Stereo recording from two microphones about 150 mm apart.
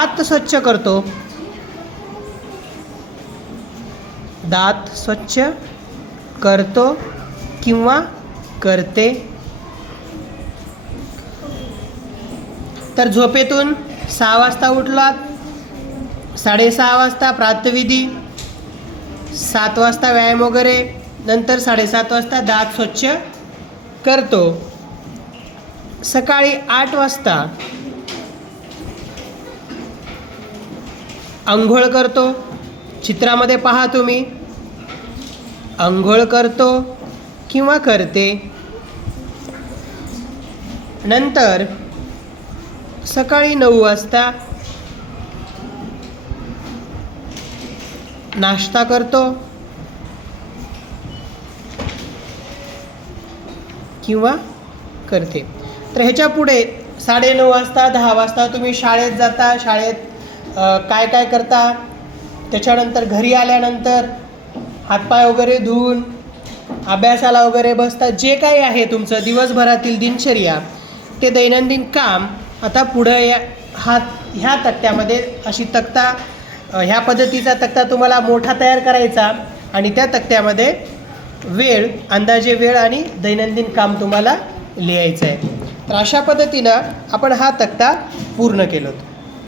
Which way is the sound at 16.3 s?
30° right (ahead or behind).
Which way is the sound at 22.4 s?
40° right (ahead or behind).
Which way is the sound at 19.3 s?
30° right (ahead or behind).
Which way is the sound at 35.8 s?
30° right (ahead or behind).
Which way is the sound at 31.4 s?
35° right (ahead or behind).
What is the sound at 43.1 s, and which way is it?
A woman's voice, 35° right (ahead or behind).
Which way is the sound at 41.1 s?
25° right (ahead or behind).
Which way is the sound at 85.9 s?
40° right (ahead or behind).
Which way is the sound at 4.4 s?
30° right (ahead or behind).